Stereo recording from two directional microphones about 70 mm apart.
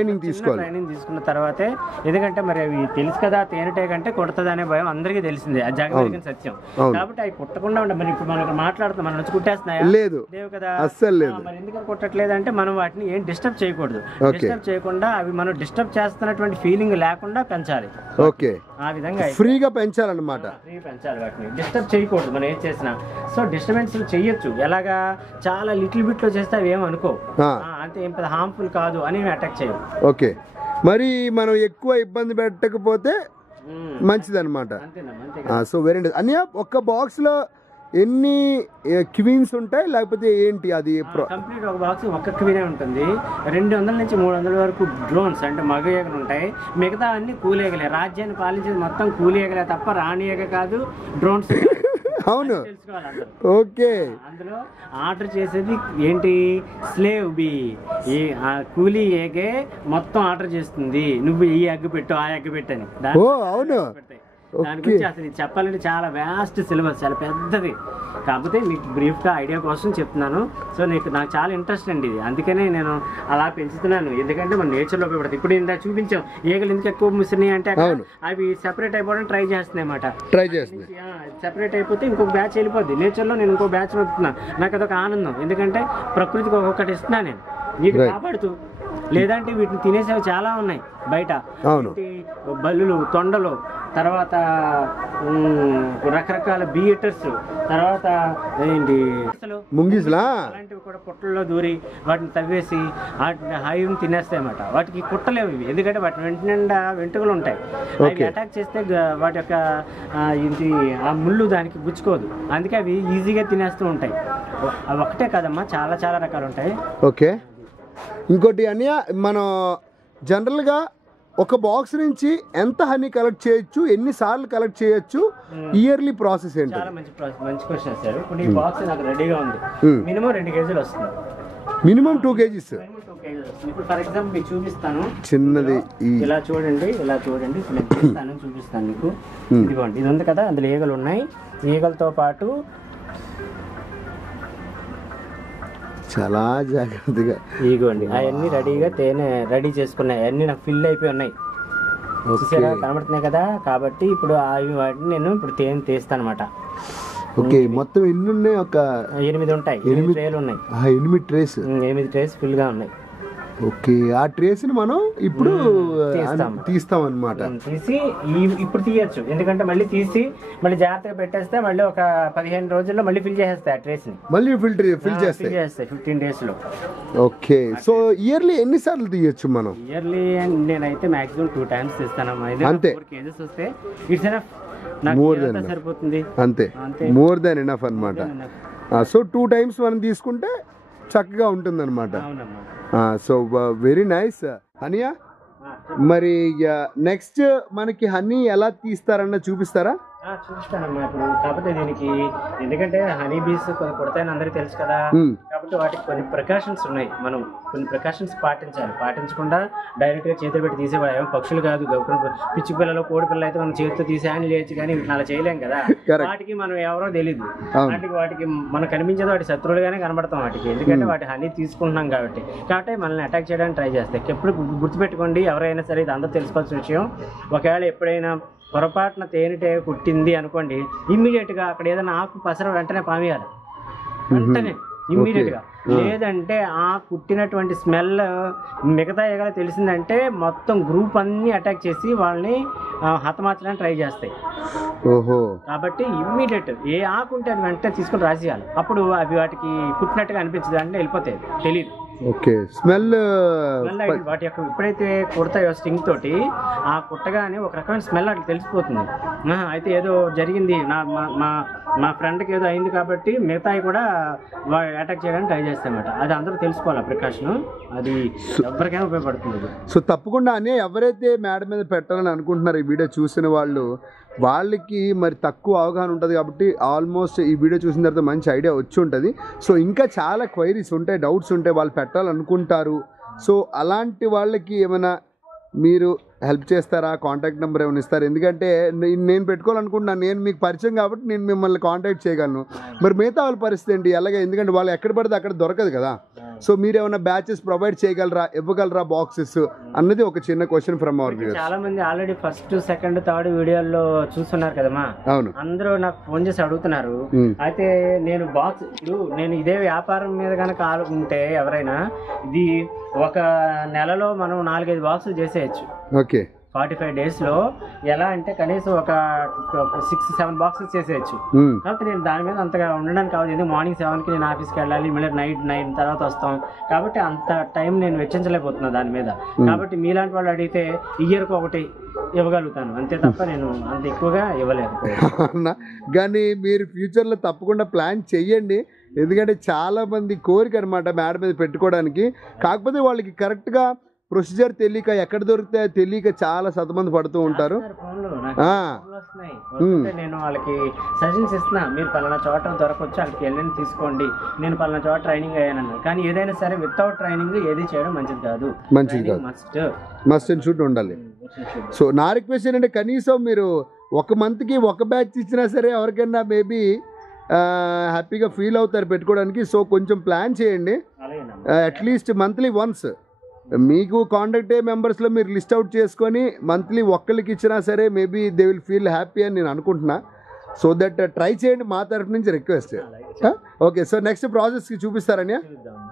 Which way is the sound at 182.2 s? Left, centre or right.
Right.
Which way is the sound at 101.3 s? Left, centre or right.
Centre.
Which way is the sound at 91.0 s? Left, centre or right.
Centre.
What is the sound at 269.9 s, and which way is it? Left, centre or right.
Speech, centre.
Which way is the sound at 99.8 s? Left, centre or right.
Centre.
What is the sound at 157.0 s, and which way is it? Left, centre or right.
Speech, centre.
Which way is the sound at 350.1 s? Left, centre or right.
Centre.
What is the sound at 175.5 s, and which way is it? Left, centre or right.
Speech, right.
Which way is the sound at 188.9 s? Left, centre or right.
Left.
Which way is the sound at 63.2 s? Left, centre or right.
Left.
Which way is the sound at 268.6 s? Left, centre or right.
Right.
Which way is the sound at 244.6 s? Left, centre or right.
Centre.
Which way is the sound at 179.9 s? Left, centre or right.
Right.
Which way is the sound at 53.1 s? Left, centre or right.
Left.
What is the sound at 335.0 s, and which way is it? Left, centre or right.
Speech, centre.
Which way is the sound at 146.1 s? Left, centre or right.
Centre.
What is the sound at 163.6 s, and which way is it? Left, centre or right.
Speech, centre.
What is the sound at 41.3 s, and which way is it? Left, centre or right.
Speech, centre.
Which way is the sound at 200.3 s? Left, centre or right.
Centre.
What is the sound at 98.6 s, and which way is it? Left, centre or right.
Speech, centre.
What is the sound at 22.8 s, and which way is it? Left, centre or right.
Speech, centre.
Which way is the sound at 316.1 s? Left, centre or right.
Centre.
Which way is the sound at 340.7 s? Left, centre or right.
Centre.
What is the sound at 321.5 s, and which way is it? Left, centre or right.
Speech, centre.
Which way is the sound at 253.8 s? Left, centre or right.
Centre.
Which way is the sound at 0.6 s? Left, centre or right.
Centre.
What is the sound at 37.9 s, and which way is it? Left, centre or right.
A man's voice, left.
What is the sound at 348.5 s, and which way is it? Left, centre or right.
Speech, centre.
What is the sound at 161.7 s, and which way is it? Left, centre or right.
Speech, right.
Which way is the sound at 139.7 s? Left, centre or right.
Right.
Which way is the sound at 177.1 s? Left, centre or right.
Centre.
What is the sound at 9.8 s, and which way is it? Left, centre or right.
Speech, centre.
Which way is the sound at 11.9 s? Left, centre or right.
Centre.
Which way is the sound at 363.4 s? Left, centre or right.
Centre.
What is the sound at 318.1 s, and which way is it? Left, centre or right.
Speech, centre.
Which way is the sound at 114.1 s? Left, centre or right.
Centre.